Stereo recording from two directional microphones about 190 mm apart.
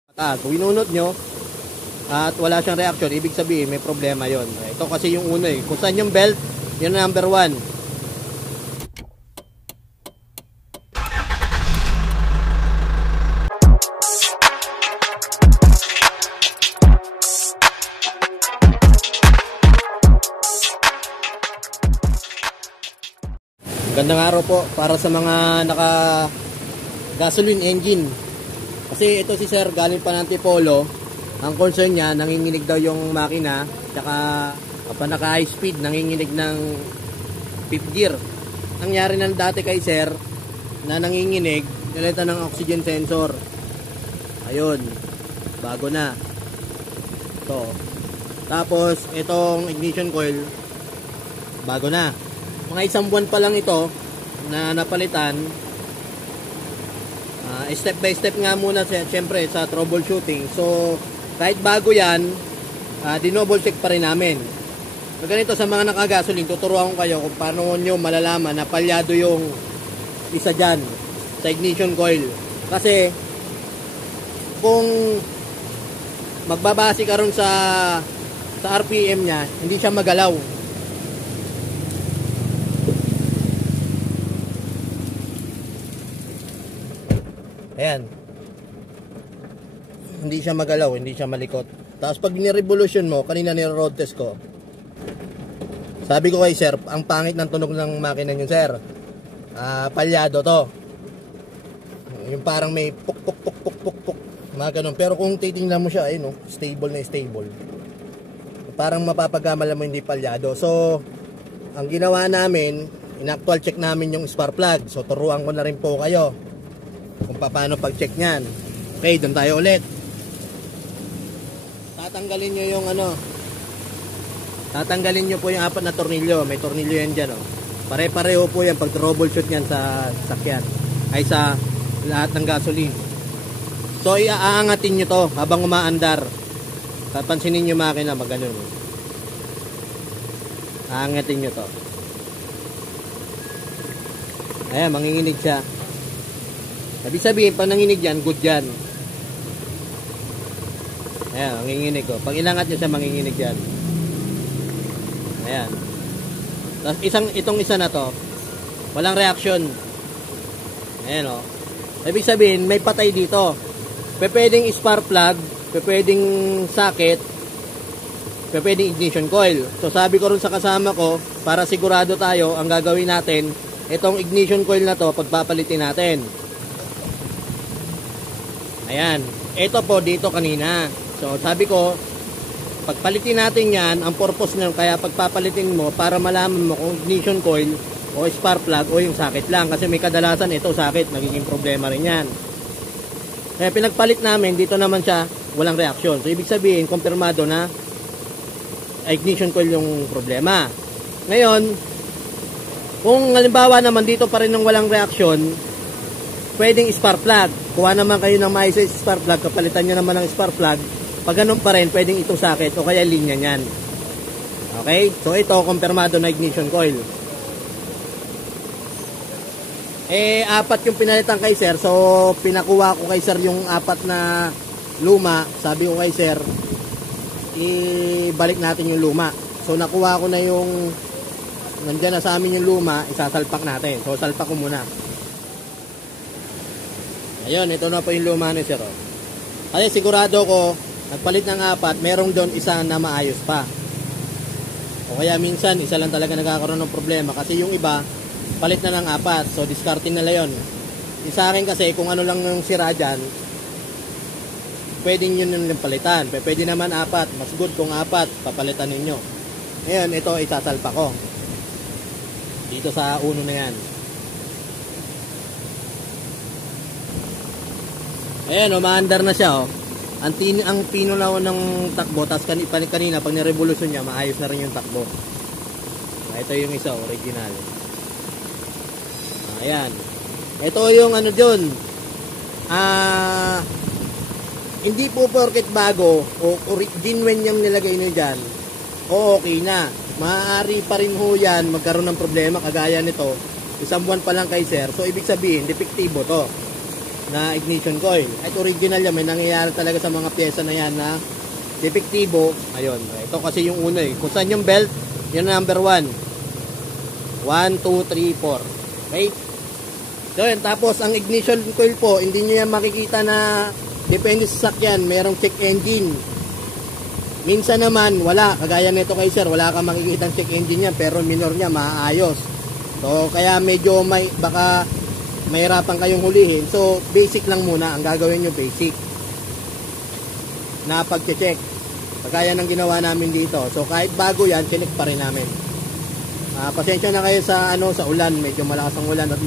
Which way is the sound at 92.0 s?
25° left (ahead or behind).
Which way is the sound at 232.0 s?
20° left (ahead or behind).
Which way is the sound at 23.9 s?
10° left (ahead or behind).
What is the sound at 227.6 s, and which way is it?
Speech, 20° left (ahead or behind).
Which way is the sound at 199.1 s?
10° left (ahead or behind).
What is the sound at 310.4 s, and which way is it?
Speech, 10° left (ahead or behind).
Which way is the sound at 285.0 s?
15° left (ahead or behind).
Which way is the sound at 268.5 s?
30° left (ahead or behind).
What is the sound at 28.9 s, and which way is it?
Speech, 35° left (ahead or behind).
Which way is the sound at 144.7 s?
15° left (ahead or behind).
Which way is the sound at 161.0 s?
Centre (ahead or behind).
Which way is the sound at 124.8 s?
10° left (ahead or behind).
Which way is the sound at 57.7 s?
Centre (ahead or behind).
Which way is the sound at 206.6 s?
10° left (ahead or behind).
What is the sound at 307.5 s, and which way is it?
Speech, 5° right (ahead or behind).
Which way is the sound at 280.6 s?
20° left (ahead or behind).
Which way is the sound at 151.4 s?
5° left (ahead or behind).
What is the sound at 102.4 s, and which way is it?
A man's voice, 20° left (ahead or behind).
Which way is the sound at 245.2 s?
25° left (ahead or behind).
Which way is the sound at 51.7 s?
20° left (ahead or behind).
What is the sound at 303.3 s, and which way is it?
Speech, centre (ahead or behind).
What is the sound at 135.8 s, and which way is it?
Speech, 5° left (ahead or behind).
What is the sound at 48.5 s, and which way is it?
Speech, 15° left (ahead or behind).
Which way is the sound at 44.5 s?
10° left (ahead or behind).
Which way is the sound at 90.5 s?
15° left (ahead or behind).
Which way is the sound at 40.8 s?
25° left (ahead or behind).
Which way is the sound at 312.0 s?
20° left (ahead or behind).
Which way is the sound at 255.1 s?
20° left (ahead or behind).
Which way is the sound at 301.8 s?
10° left (ahead or behind).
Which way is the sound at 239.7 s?
25° left (ahead or behind).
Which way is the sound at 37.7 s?
5° left (ahead or behind).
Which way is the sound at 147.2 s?
5° left (ahead or behind).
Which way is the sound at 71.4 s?
5° left (ahead or behind).